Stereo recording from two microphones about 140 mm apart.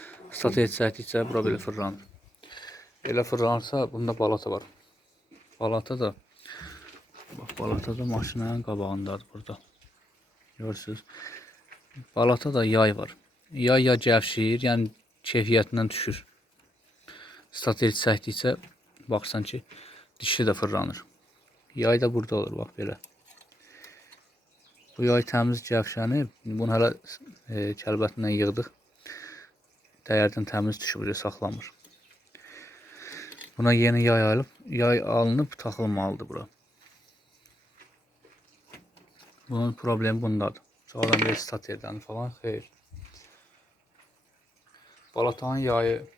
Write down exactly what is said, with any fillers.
Satı etsəkdikcə bura belə fırlanır. Elə fırlanırsa bunda balata var. Balata da bax, balata da maşının qabağındadır burada. Görürsünüz. Balata da yay var. Yay ya gəvşir, yəni keyfiyyətindən düşür. Start etsəkdikcə baxsan ki, dişi də fırlanır. Yay da burada olur, bax belə. Bu yay təmiz gəvşənib. Bunu hələ e, kəlbətindən yığdıq. Dəyərdən təmiz düşüb, saxlamır. Buna yeni yay alıb, yay alınıb taxılmalıdır bura. Bunun problemi bundadır. Çoxdan bir staterdən falan xeyr. Balatanın yayı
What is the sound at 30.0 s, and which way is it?
Speech, 20° left (ahead or behind).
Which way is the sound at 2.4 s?
35° left (ahead or behind).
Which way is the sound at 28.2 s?
20° left (ahead or behind).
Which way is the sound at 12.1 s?
35° left (ahead or behind).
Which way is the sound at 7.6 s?
15° left (ahead or behind).